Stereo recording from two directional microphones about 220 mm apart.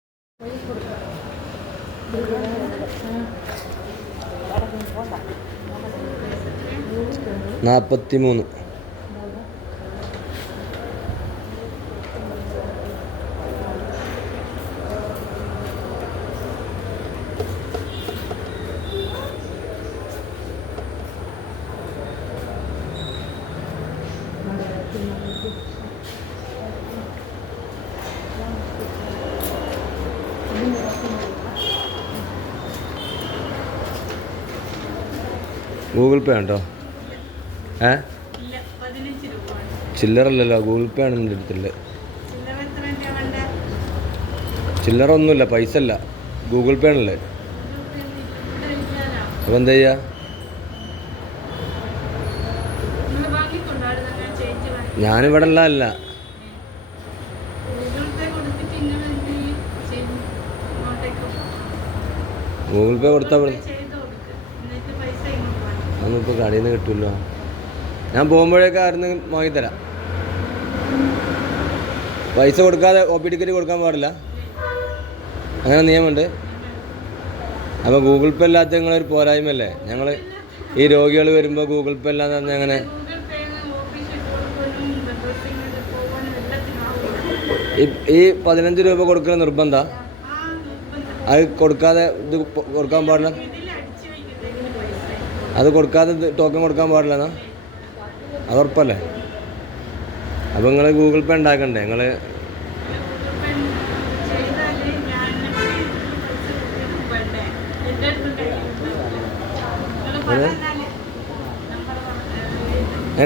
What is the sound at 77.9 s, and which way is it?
A man's voice, 50° right (ahead or behind).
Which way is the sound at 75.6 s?
50° right (ahead or behind).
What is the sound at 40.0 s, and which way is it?
Speech, 40° right (ahead or behind).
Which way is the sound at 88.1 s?
45° right (ahead or behind).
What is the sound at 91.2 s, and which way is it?
A man's voice, 45° right (ahead or behind).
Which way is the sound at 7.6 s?
45° right (ahead or behind).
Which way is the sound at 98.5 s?
45° right (ahead or behind).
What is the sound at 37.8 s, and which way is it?
Speech, 35° right (ahead or behind).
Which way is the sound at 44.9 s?
45° right (ahead or behind).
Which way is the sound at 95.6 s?
45° right (ahead or behind).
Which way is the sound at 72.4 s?
50° right (ahead or behind).